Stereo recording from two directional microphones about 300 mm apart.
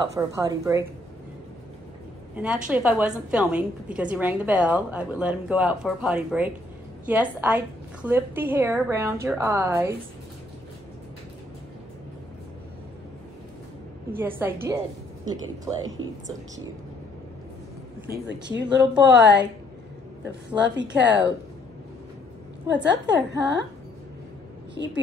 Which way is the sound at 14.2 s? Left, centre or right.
Centre.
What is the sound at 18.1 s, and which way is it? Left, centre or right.
A woman's voice, right.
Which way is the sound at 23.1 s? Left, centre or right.
Right.